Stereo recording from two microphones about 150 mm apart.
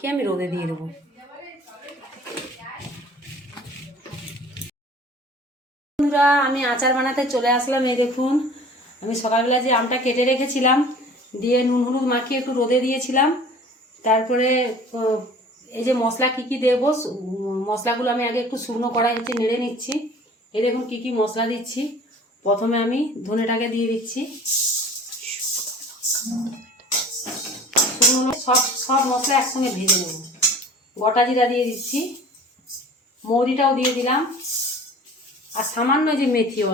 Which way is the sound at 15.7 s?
15° left (ahead or behind).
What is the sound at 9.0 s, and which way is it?
A woman's voice, 50° left (ahead or behind).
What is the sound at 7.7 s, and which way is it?
A woman's voice, 25° left (ahead or behind).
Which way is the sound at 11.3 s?
90° left.